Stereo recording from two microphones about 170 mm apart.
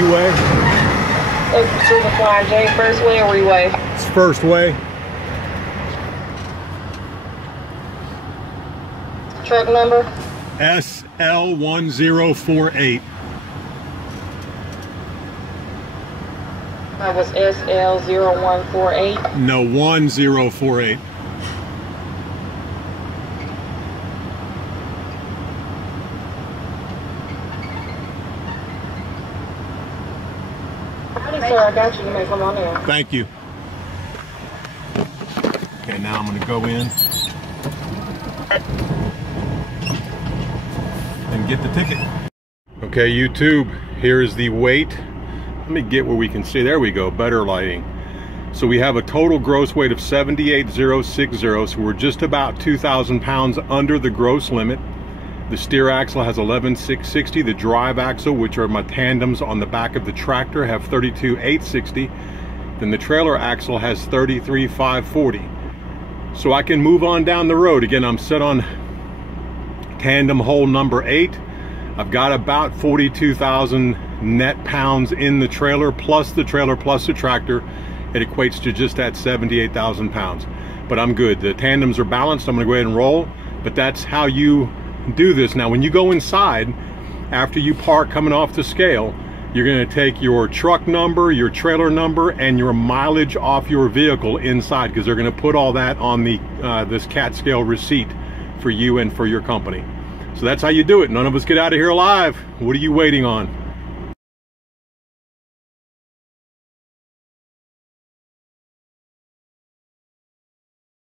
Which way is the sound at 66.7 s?
10° right (ahead or behind).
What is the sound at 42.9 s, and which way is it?
Speech, centre (ahead or behind).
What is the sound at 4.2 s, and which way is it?
Speech, 15° right (ahead or behind).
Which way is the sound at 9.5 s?
Centre (ahead or behind).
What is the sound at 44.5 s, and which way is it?
Speech, centre (ahead or behind).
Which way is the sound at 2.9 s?
5° right (ahead or behind).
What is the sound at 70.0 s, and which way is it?
Speech, 5° right (ahead or behind).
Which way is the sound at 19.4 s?
60° right (ahead or behind).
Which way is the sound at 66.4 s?
5° right (ahead or behind).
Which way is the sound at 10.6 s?
65° right (ahead or behind).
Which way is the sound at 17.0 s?
5° left (ahead or behind).